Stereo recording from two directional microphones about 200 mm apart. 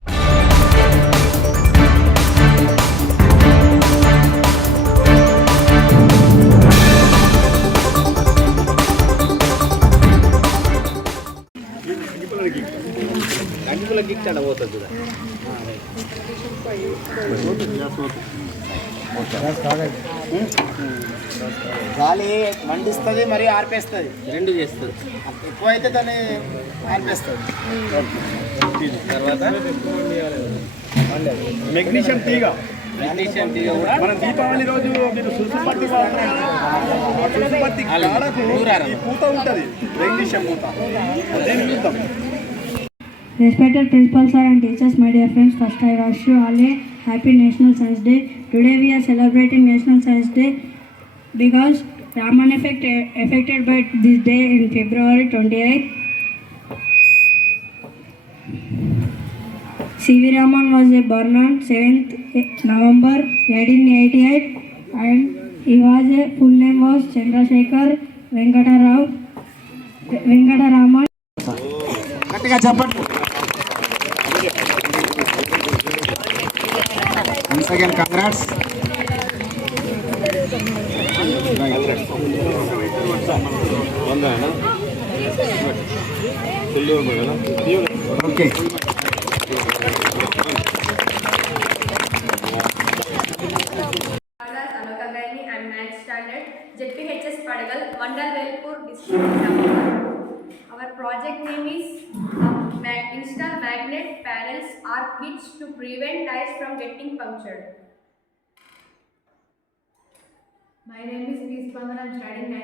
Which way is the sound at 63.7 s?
45° left (ahead or behind).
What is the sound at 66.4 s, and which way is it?
Speech, 30° left (ahead or behind).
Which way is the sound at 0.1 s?
Centre (ahead or behind).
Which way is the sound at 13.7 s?
40° right (ahead or behind).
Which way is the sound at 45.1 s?
35° left (ahead or behind).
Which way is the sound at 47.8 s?
55° left (ahead or behind).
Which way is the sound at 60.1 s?
50° left (ahead or behind).